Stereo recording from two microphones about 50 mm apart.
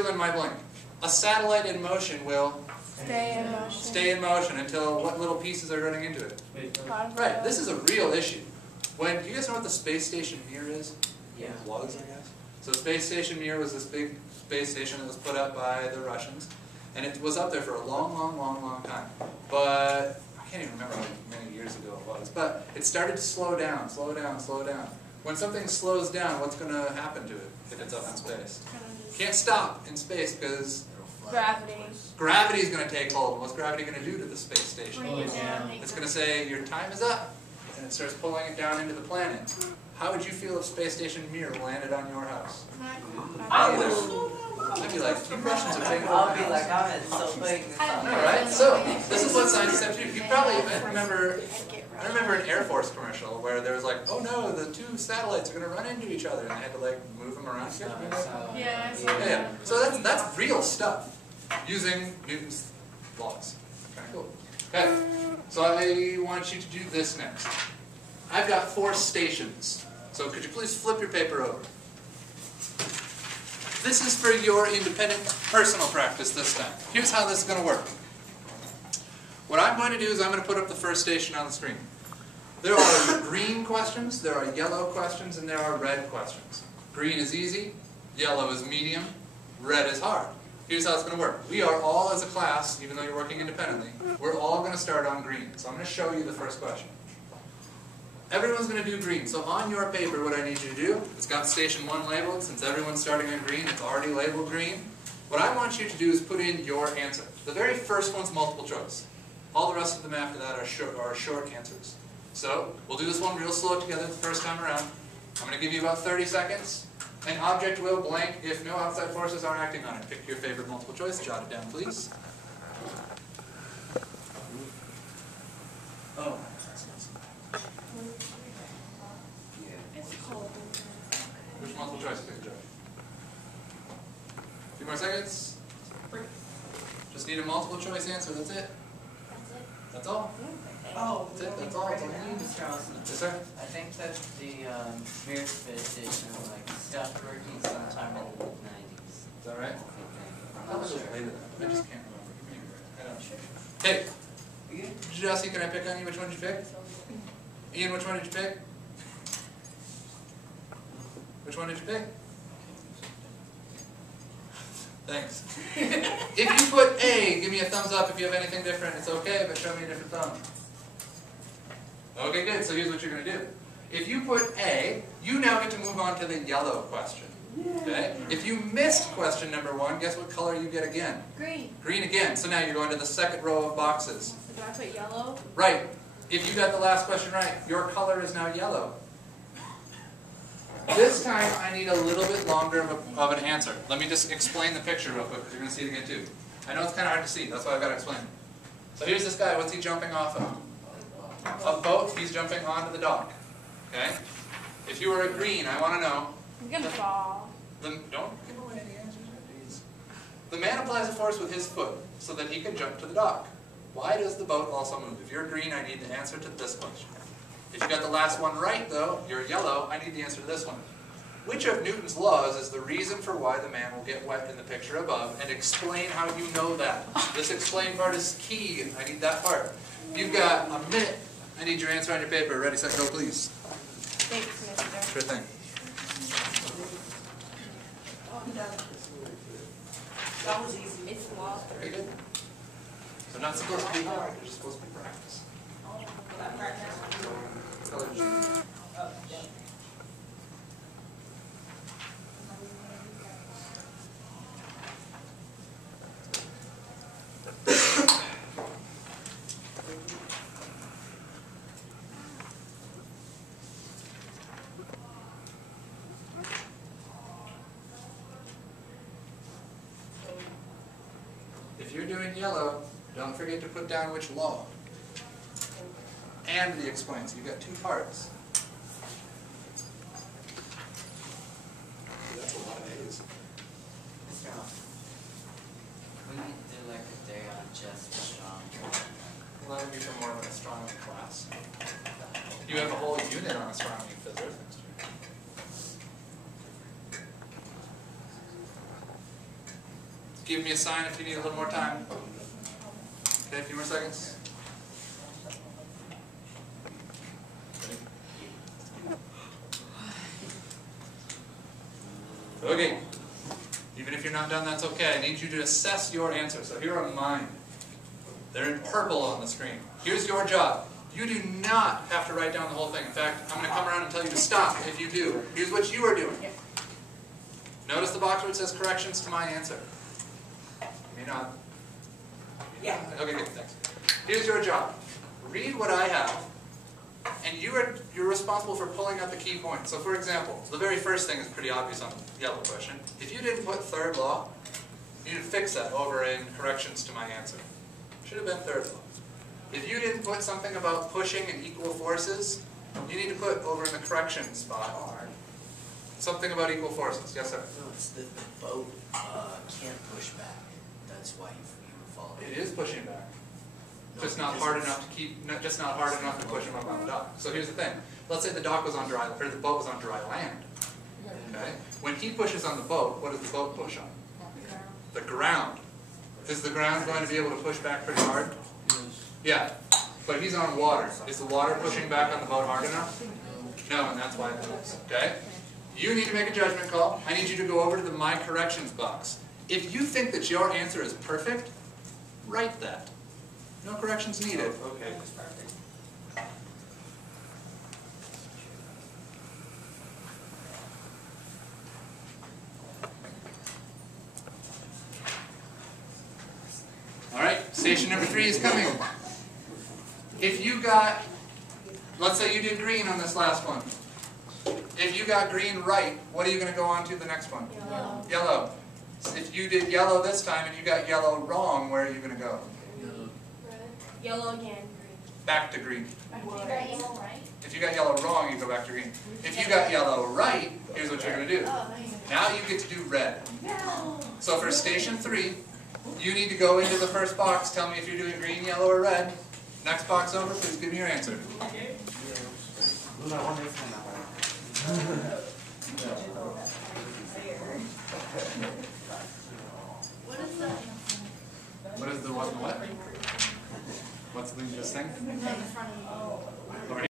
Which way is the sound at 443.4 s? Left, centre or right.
Centre.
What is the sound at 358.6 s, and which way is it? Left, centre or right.
Speech, centre.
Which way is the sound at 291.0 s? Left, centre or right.
Centre.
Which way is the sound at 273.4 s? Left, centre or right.
Centre.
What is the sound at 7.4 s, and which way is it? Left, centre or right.
Speech, centre.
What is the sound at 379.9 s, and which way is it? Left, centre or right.
Dishes, left.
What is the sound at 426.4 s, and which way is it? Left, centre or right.
A man's voice, centre.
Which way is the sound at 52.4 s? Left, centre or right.
Centre.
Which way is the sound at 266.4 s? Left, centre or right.
Left.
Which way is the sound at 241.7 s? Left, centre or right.
Centre.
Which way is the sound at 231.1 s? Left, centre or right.
Centre.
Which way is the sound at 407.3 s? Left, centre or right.
Centre.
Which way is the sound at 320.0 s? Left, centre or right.
Centre.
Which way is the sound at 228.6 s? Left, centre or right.
Centre.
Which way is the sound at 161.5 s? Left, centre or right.
Centre.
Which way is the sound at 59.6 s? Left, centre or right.
Centre.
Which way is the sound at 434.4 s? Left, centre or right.
Centre.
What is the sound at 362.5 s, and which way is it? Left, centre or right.
Speech, left.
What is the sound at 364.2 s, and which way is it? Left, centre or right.
Speech, left.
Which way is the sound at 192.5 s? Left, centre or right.
Centre.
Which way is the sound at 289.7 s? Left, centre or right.
Centre.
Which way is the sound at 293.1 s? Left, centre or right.
Left.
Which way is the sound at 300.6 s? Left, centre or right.
Centre.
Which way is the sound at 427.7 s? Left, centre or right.
Centre.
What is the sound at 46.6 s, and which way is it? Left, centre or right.
Speech, centre.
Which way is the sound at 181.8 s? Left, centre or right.
Centre.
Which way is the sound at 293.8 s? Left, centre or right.
Centre.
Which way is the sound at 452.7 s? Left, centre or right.
Centre.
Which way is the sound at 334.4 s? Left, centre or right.
Centre.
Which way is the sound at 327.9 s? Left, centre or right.
Centre.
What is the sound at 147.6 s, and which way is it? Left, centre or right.
Speech, left.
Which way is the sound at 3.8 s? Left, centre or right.
Centre.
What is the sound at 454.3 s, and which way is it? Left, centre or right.
Speech, centre.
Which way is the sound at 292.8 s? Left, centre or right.
Centre.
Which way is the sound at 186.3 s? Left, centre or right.
Left.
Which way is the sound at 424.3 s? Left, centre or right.
Centre.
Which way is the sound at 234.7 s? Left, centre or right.
Centre.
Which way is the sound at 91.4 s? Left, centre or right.
Centre.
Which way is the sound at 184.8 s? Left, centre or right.
Centre.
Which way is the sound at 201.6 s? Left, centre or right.
Centre.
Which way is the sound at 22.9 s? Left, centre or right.
Centre.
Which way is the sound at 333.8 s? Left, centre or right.
Centre.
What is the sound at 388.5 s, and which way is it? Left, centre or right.
Speech, centre.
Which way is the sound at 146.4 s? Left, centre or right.
Centre.